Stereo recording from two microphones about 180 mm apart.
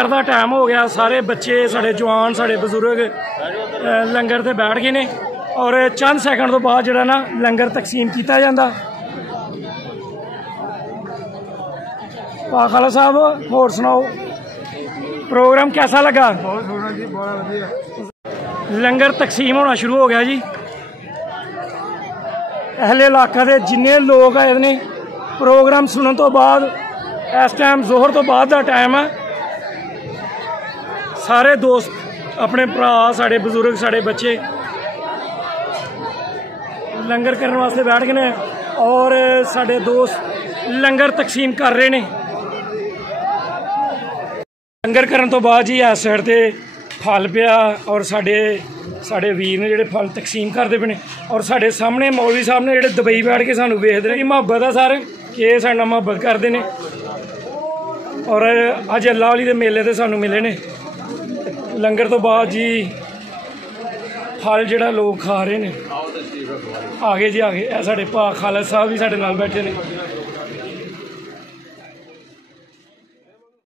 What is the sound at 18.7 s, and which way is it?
Speech, 5° right (ahead or behind).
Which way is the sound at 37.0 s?
10° right (ahead or behind).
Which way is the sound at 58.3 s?
Centre (ahead or behind).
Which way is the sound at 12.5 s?
25° left (ahead or behind).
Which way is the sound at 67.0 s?
Centre (ahead or behind).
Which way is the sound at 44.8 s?
Centre (ahead or behind).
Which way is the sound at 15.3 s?
10° left (ahead or behind).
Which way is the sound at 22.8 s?
15° left (ahead or behind).